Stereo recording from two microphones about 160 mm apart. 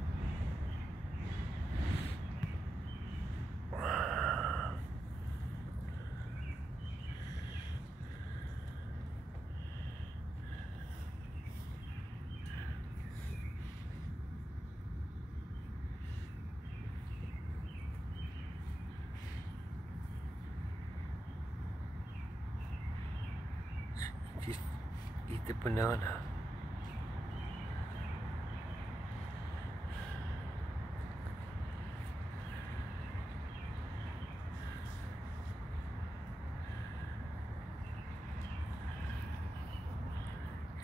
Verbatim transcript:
Just eat the banana.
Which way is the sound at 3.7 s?
Centre (ahead or behind).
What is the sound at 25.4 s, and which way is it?
Speech, 20° left (ahead or behind).